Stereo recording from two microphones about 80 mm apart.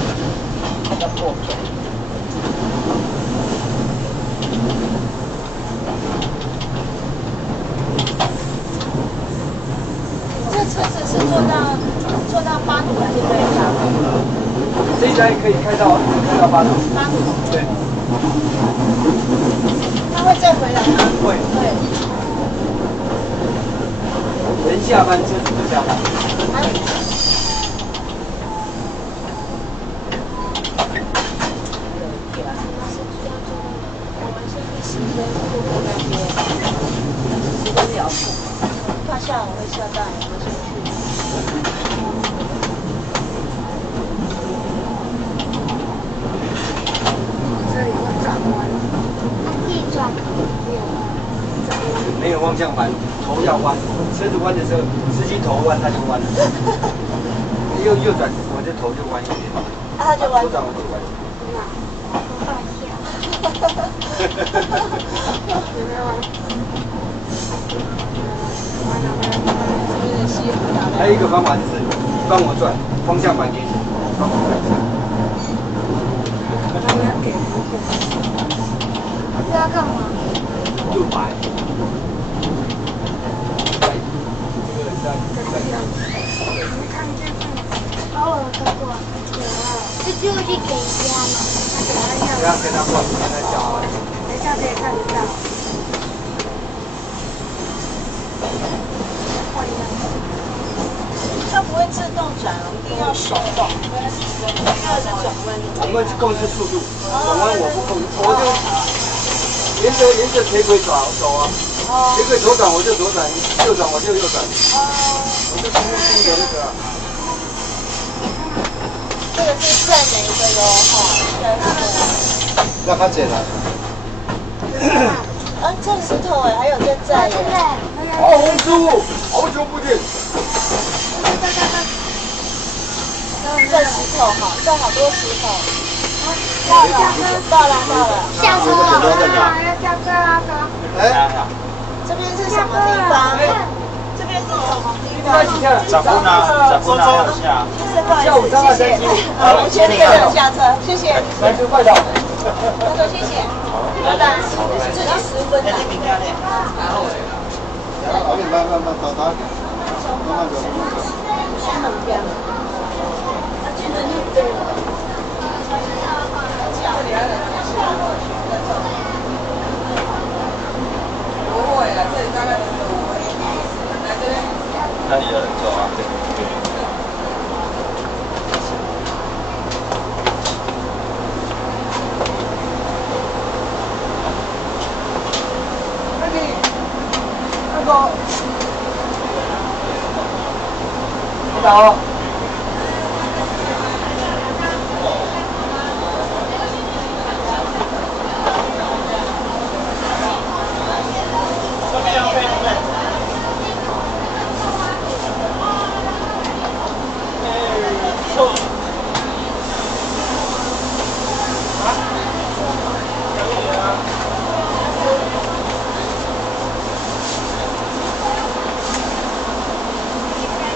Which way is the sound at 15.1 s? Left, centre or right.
Right.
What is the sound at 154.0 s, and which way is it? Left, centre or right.
Speech, centre.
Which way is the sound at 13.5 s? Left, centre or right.
Right.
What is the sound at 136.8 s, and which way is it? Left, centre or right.
Speech, centre.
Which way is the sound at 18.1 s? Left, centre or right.
Centre.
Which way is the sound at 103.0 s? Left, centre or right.
Centre.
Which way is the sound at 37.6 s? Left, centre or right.
Centre.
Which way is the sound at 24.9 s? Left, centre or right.
Right.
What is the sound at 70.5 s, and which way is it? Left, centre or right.
Vehicle, centre.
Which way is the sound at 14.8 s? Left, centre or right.
Centre.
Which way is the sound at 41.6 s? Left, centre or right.
Right.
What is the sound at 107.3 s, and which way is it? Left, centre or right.
Speech, centre.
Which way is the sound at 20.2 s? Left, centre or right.
Centre.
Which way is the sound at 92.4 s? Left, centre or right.
Right.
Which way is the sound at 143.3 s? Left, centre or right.
Right.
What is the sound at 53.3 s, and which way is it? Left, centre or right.
Speech, right.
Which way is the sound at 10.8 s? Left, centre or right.
Centre.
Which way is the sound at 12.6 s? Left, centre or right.
Centre.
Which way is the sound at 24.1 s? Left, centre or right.
Centre.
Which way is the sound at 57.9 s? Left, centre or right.
Centre.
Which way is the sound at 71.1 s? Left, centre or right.
Centre.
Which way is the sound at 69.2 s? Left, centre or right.
Centre.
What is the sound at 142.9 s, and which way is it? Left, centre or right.
Speech, centre.